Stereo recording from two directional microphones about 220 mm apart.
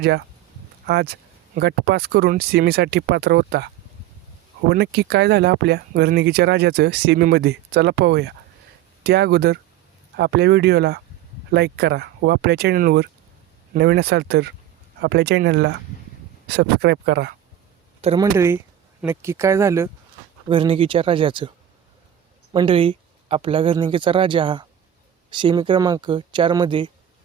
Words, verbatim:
राजा आज गट पास करून सेमीसाठी पात्र होता. हो, नक्की काय झालं आपल्या घरनिकीच्या राजाचं सेमीमध्ये, चला पाहूया. त्या अगोदर आपल्या व्हिडिओला लाईक करा व आपल्या चॅनलवर नवीन असाल तर आपल्या चॅनलला सबस्क्राईब करा. तर मंडळी, नक्की काय झालं घरनिकीच्या राजाचं. मंडळी, आपला घरनिकीचा राजा हा सेमी क्रमांक चारमध्ये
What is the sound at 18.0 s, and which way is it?
Speech, 25° right (ahead or behind).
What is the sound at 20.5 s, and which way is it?
Speech, 25° right (ahead or behind).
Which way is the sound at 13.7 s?
45° right (ahead or behind).